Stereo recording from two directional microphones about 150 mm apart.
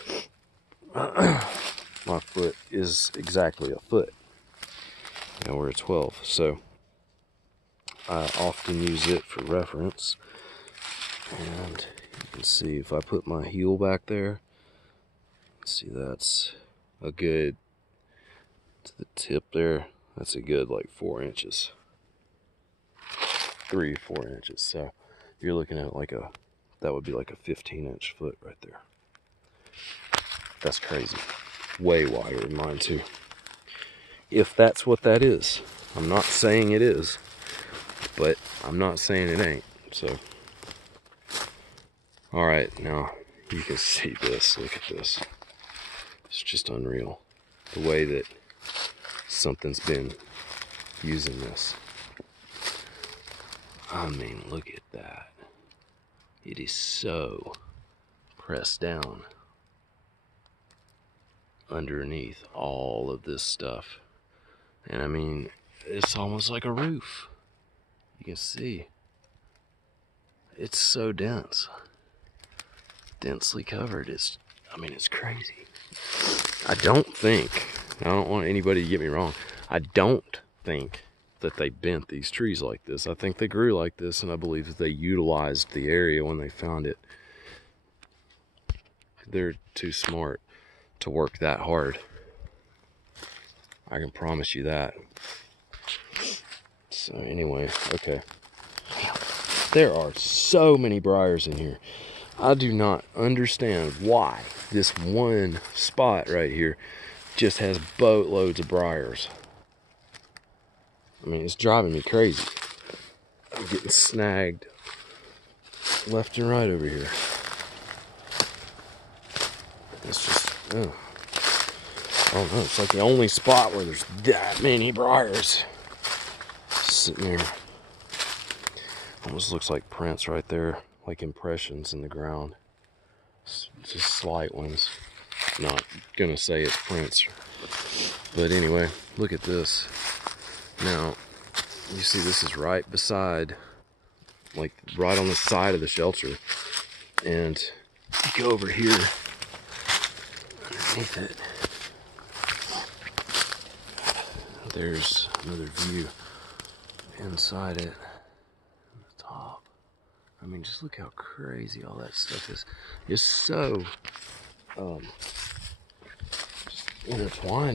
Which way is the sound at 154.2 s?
35° right (ahead or behind).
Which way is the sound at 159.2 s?
20° right (ahead or behind).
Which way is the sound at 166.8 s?
10° left (ahead or behind).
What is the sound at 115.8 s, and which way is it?
Speech, 25° left (ahead or behind).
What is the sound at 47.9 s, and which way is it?
Speech, 10° left (ahead or behind).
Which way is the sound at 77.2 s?
5° left (ahead or behind).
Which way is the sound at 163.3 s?
10° right (ahead or behind).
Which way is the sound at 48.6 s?
30° left (ahead or behind).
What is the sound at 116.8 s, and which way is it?
Speech, 20° left (ahead or behind).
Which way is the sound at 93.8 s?
35° right (ahead or behind).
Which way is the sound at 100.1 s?
60° left (ahead or behind).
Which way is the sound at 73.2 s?
10° right (ahead or behind).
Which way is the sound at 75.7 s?
30° left (ahead or behind).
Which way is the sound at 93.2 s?
15° right (ahead or behind).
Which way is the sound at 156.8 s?
15° right (ahead or behind).